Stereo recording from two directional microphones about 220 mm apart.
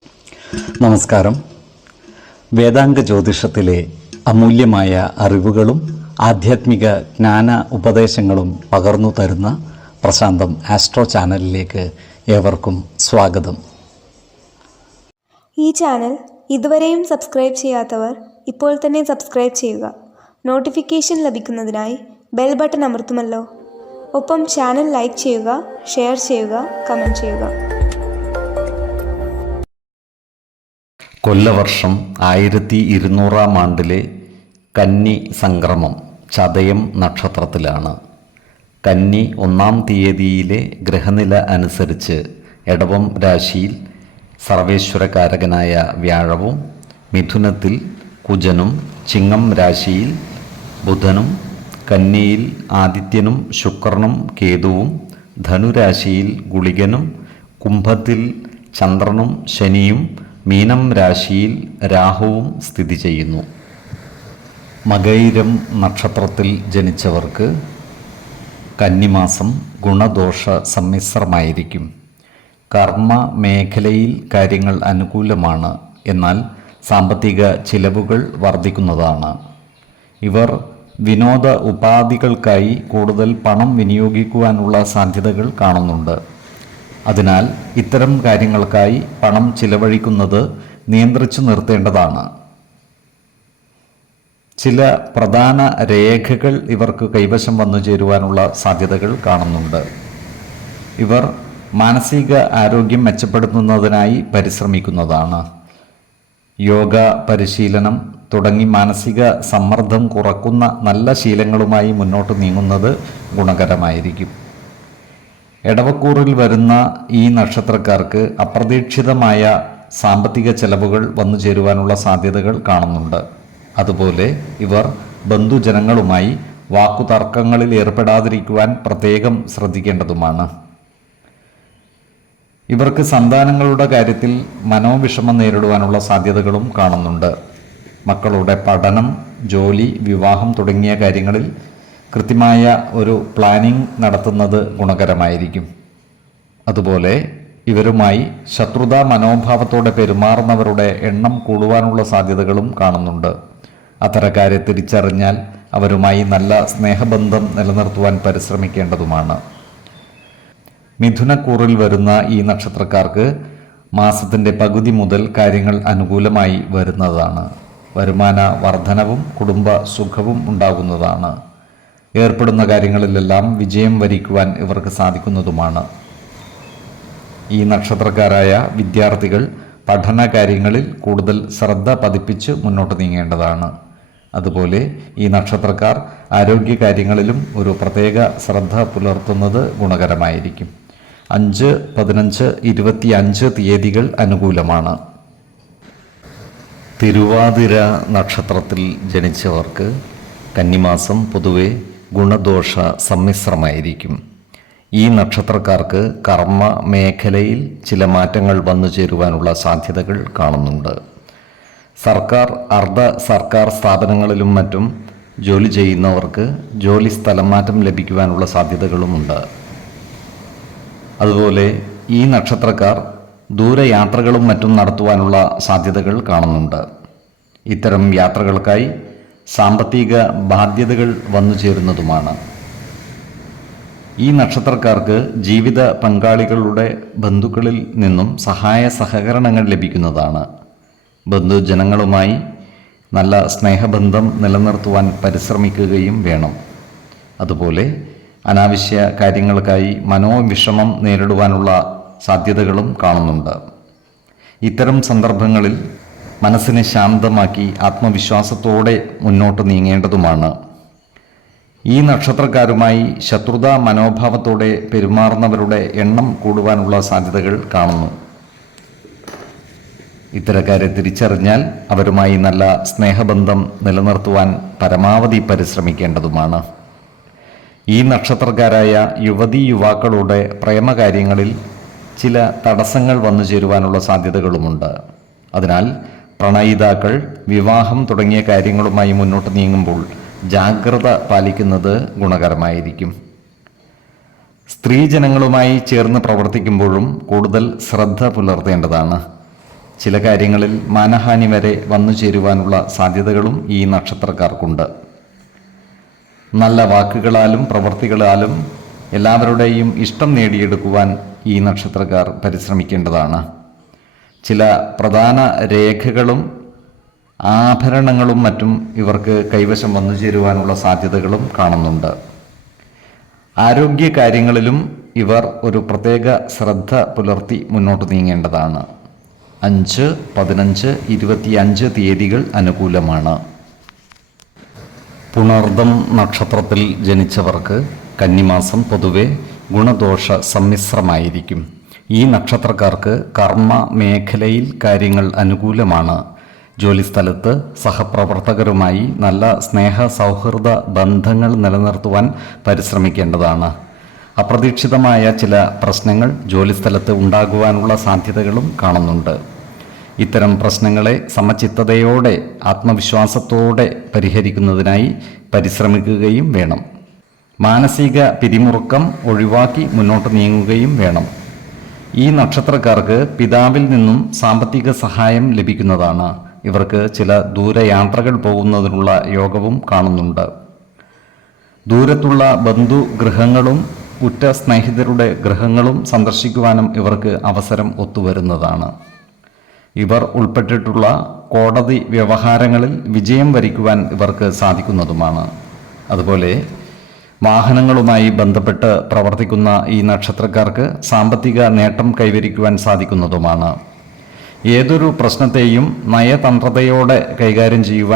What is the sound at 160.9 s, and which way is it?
A man's voice, 40° right (ahead or behind).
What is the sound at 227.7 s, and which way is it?
A man's voice, 45° right (ahead or behind).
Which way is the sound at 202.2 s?
45° right (ahead or behind).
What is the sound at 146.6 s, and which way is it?
A man's voice, 40° right (ahead or behind).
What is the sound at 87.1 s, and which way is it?
A man's voice, 40° right (ahead or behind).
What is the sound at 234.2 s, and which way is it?
A man's voice, 45° right (ahead or behind).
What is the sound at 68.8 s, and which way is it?
A man's voice, 40° right (ahead or behind).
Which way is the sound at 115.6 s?
45° right (ahead or behind).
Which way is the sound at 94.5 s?
45° right (ahead or behind).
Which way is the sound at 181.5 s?
40° right (ahead or behind).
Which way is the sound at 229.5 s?
45° right (ahead or behind).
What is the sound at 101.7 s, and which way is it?
A man's voice, 40° right (ahead or behind).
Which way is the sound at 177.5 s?
40° right (ahead or behind).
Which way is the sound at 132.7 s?
40° right (ahead or behind).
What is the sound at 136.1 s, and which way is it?
A man's voice, 40° right (ahead or behind).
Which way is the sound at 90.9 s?
40° right (ahead or behind).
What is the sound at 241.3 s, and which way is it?
A man's voice, 45° right (ahead or behind).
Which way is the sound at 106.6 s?
45° right (ahead or behind).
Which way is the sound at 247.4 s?
45° right (ahead or behind).